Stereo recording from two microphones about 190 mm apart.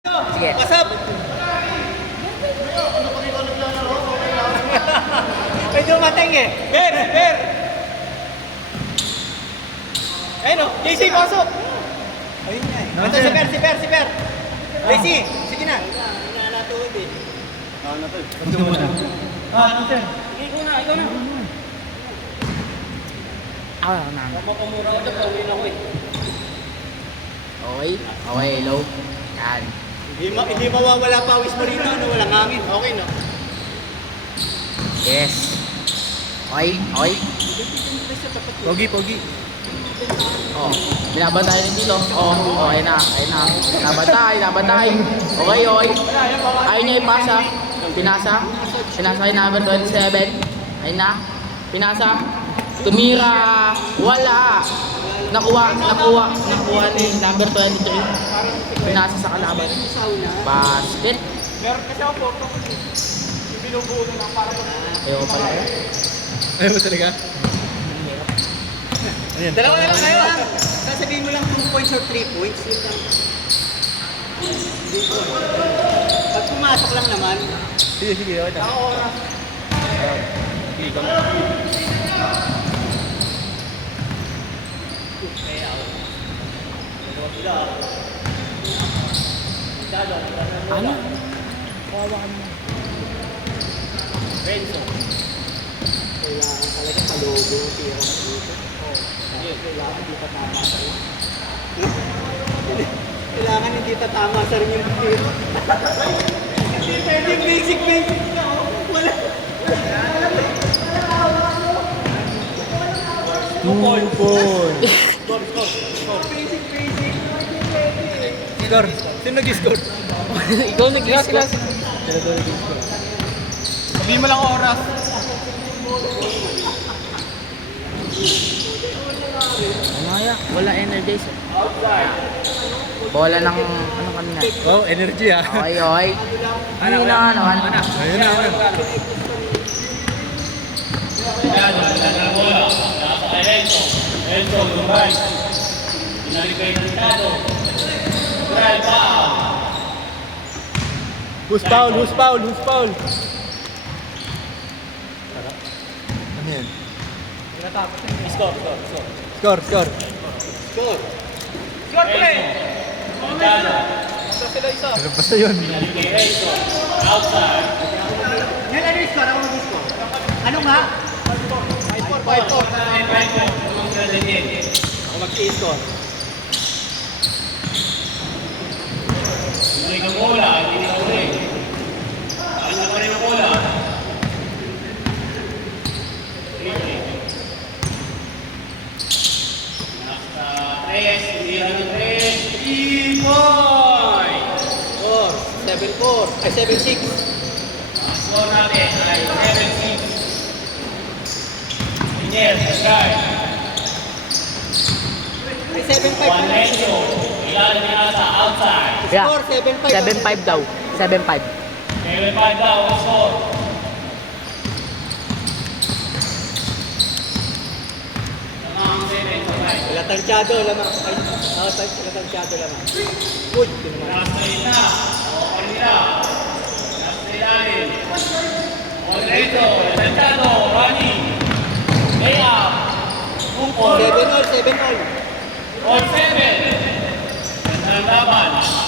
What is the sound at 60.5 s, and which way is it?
Speech, 25° right (ahead or behind).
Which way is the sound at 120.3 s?
10° right (ahead or behind).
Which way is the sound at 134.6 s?
70° right (ahead or behind).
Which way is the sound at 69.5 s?
55° left (ahead or behind).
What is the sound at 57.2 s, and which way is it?
Speech, 35° right (ahead or behind).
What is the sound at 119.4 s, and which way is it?
Speech, 60° right (ahead or behind).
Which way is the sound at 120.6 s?
30° right (ahead or behind).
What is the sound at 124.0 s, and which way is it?
Speech, 25° left (ahead or behind).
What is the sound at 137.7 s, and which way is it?
Speech, 60° right (ahead or behind).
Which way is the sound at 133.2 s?
15° right (ahead or behind).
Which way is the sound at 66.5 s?
65° right (ahead or behind).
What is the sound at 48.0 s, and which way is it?
Speech, 25° right (ahead or behind).